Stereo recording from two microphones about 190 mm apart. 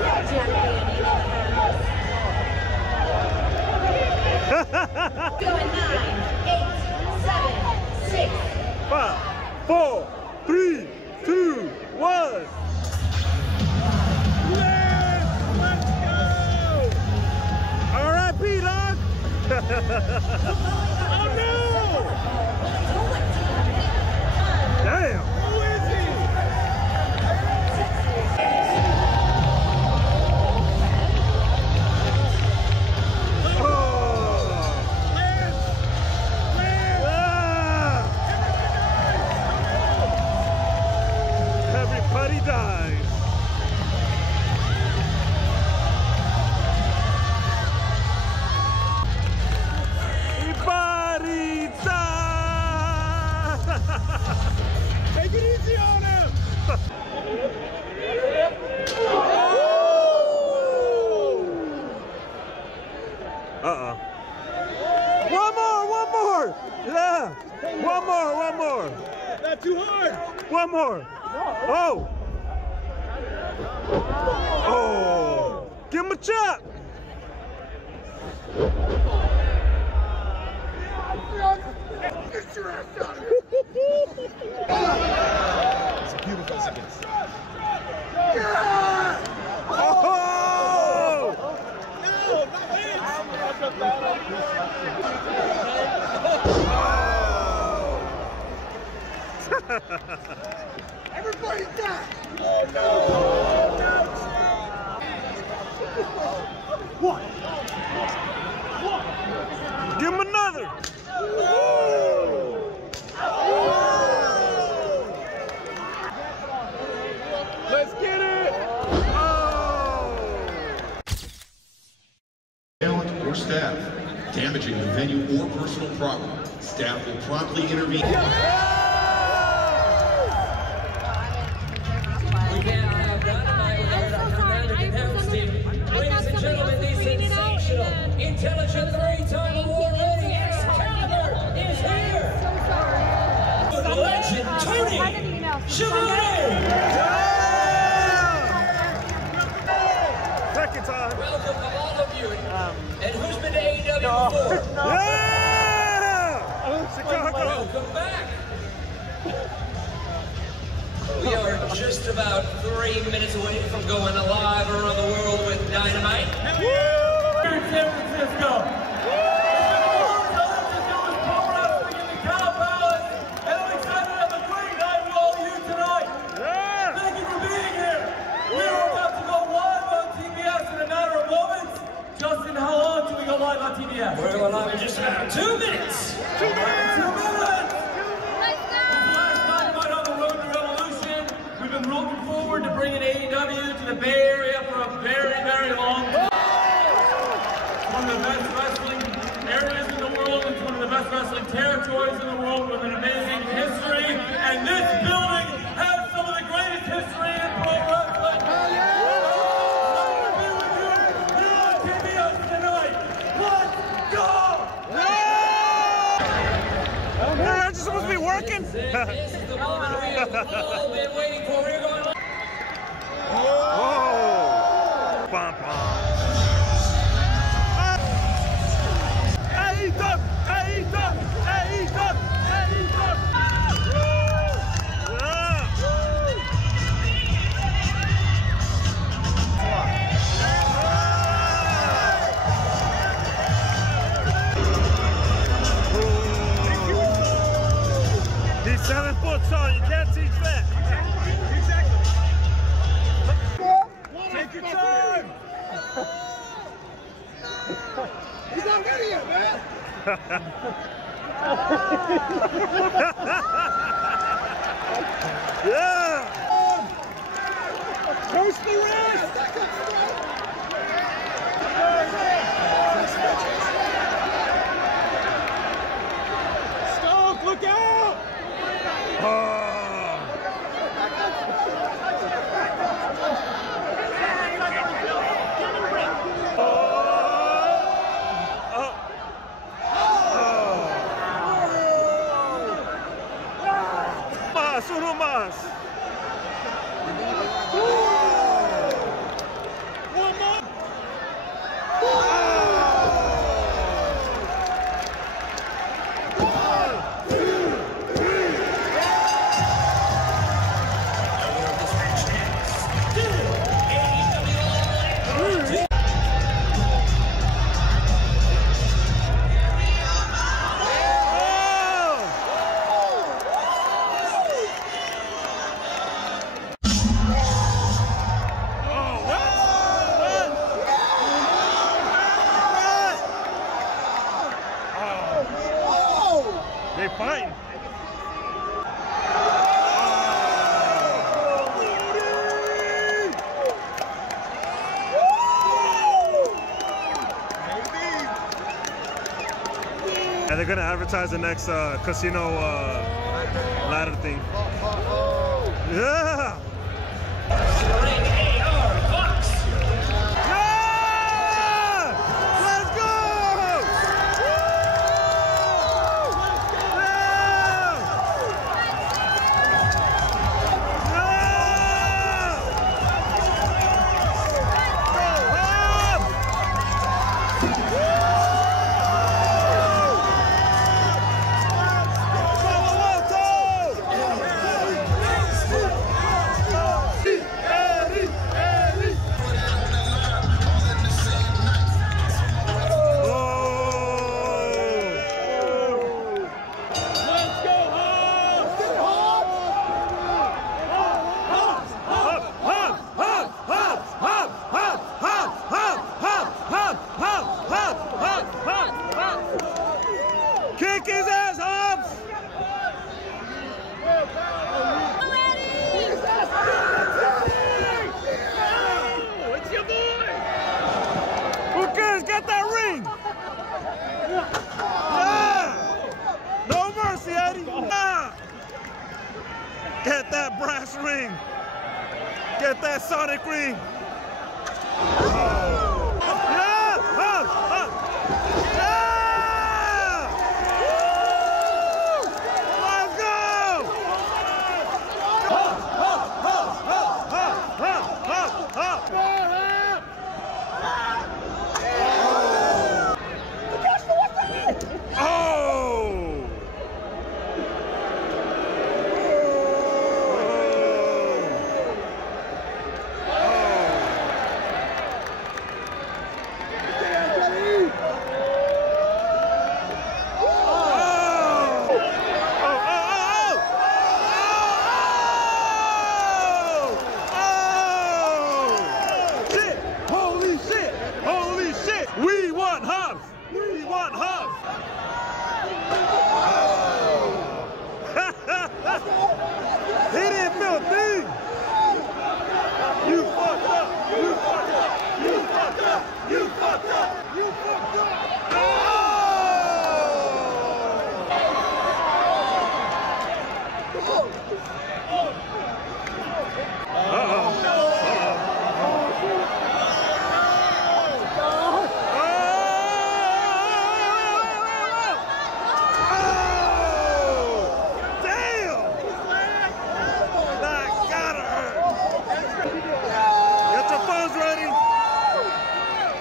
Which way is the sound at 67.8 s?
Centre (ahead or behind).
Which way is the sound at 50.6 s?
5° right (ahead or behind).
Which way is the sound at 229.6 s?
5° right (ahead or behind).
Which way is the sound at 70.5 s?
Centre (ahead or behind).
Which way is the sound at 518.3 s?
5° left (ahead or behind).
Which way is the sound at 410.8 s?
5° left (ahead or behind).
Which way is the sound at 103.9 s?
70° left (ahead or behind).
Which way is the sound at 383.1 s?
Centre (ahead or behind).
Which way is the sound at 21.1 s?
70° left (ahead or behind).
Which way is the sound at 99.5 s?
10° left (ahead or behind).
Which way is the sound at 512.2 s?
5° left (ahead or behind).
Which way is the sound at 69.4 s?
65° left (ahead or behind).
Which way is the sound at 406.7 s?
5° right (ahead or behind).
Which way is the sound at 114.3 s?
75° left (ahead or behind).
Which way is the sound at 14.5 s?
70° left (ahead or behind).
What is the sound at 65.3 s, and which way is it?
Run, centre (ahead or behind).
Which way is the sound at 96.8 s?
5° left (ahead or behind).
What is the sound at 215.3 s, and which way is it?
Crowd, centre (ahead or behind).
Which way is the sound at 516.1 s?
5° left (ahead or behind).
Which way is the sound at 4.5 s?
Centre (ahead or behind).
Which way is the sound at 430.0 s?
Centre (ahead or behind).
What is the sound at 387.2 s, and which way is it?
Battle cry, 5° left (ahead or behind).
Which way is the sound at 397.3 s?
65° left (ahead or behind).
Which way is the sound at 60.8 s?
65° left (ahead or behind).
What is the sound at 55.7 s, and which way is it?
Vehicle, 65° left (ahead or behind).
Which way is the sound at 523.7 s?
Centre (ahead or behind).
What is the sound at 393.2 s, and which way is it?
Music, centre (ahead or behind).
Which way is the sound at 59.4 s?
65° left (ahead or behind).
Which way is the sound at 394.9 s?
55° left (ahead or behind).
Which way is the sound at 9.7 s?
Centre (ahead or behind).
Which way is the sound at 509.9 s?
70° left (ahead or behind).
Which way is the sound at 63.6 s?
Centre (ahead or behind).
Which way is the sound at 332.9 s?
Centre (ahead or behind).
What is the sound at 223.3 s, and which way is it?
A man's voice, 75° left (ahead or behind).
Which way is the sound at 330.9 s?
40° right (ahead or behind).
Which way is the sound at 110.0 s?
5° left (ahead or behind).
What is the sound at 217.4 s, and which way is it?
Speech, centre (ahead or behind).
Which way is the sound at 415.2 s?
70° left (ahead or behind).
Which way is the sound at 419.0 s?
65° left (ahead or behind).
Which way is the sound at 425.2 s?
5° right (ahead or behind).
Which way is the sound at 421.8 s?
10° right (ahead or behind).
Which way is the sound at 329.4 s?
60° left (ahead or behind).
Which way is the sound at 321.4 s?
5° left (ahead or behind).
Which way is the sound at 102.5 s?
70° left (ahead or behind).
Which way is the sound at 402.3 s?
10° left (ahead or behind).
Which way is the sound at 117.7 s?
55° left (ahead or behind).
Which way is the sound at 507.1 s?
5° left (ahead or behind).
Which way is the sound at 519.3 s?
65° left (ahead or behind).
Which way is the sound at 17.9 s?
10° left (ahead or behind).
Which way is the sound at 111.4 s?
70° left (ahead or behind).